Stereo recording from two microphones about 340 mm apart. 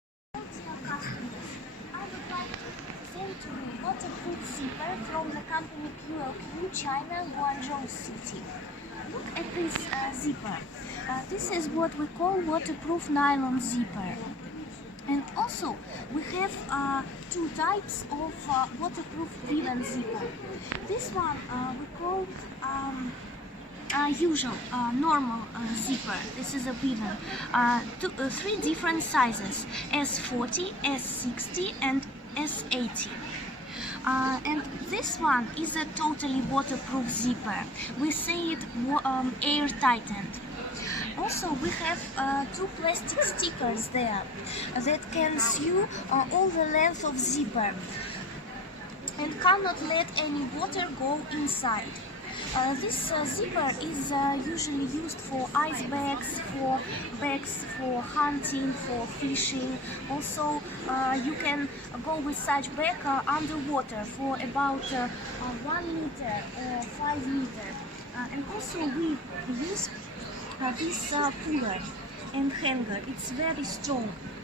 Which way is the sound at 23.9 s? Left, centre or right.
Centre.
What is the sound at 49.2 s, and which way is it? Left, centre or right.
Speech, centre.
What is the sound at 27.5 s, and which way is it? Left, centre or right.
A woman's voice, centre.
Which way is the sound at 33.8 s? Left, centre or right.
Centre.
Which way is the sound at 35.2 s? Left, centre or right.
Centre.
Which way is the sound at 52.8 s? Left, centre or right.
Centre.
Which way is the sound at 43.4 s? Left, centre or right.
Centre.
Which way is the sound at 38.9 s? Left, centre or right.
Centre.